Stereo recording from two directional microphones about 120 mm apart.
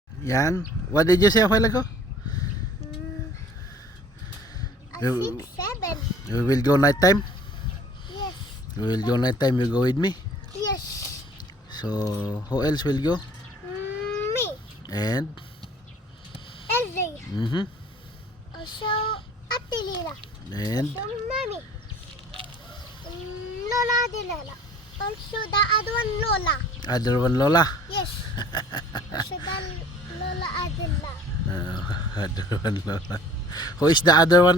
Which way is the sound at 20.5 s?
35° left (ahead or behind).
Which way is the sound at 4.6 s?
30° left (ahead or behind).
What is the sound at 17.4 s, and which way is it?
Speech, 40° left (ahead or behind).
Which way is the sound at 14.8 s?
35° left (ahead or behind).